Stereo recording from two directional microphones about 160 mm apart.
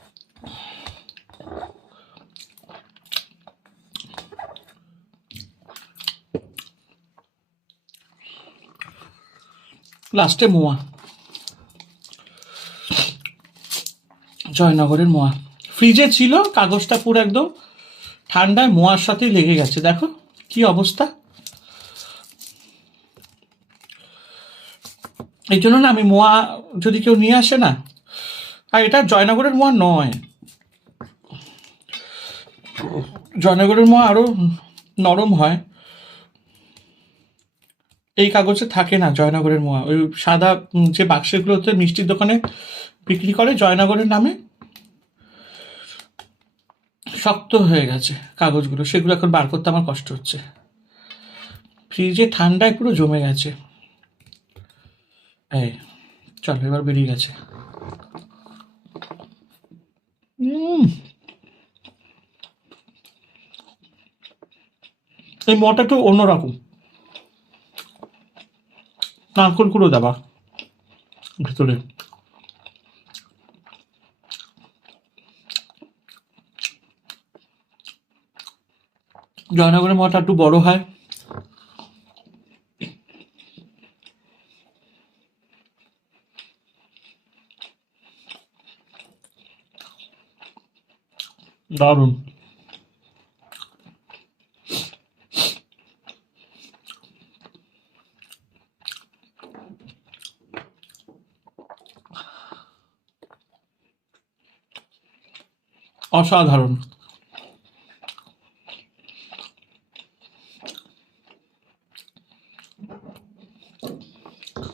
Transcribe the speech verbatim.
লাস্টে মোয়া, জয়নগরের মোয়া ফ্রিজে ছিল, কাগজটা পুরো একদম ঠান্ডায় মোয়ার সাথে লেগে গেছে। দেখো কি অবস্থা। এই জন্য না আমি মোয়া যদি কেউ নিয়ে আসে না, আর এটা জয়নগরের মোয়া নয়, জয়নগরের মোয়া আরো নরম হয়, এই কাগজে থাকে না জয়নগরের মোয়া। ওই সাদা যে বাক্সগুলোতে মিষ্টির দোকানে বিক্রি করে জয়নগরের নামে, শক্ত হয়ে গেছে কাগজগুলো, সেগুলো এখন বার করতে আমার কষ্ট হচ্ছে, ফ্রিজে ঠান্ডায় পুরো জমে গেছে। এই চলো এবার বেরিয়ে গেছে। এই মোয়াটা একটু অন্যরকম, নারকল কুড়ো দেবা ভেতরে, জয়নগরের মোয়াটা একটু বড় হয়, দারুণ। অসাধারণ।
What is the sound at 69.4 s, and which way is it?
Speech, 35° left (ahead or behind).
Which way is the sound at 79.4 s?
25° left (ahead or behind).